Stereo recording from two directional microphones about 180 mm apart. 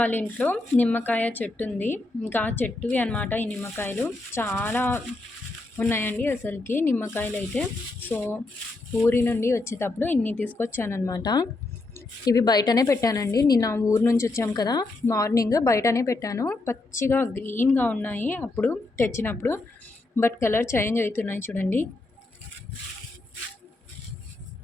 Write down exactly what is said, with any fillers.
వాళ్ళ ఇంట్లో నిమ్మకాయ చెట్టు ఉంది, ఇంకా ఆ చెట్టువి అనమాట ఈ నిమ్మకాయలు. చాలా ఉన్నాయండి అసలుకి నిమ్మకాయలు అయితే. సో ఊరి నుండి వచ్చేటప్పుడు ఇన్ని తీసుకొచ్చానమాట. ఇవి బయటనే పెట్టానండి, నిన్న ఊరు నుంచి వచ్చాం కదా, మార్నింగ్ బయటనే పెట్టాను. పచ్చిగా గ్రీన్గా ఉన్నాయి అప్పుడు తెచ్చినప్పుడు, బట్ కలర్ చేంజ్ అవుతున్నాయి చూడండి.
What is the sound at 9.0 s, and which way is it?
A woman's voice, 10° left (ahead or behind).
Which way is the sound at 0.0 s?
10° left (ahead or behind).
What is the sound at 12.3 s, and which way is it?
A woman's voice, 20° left (ahead or behind).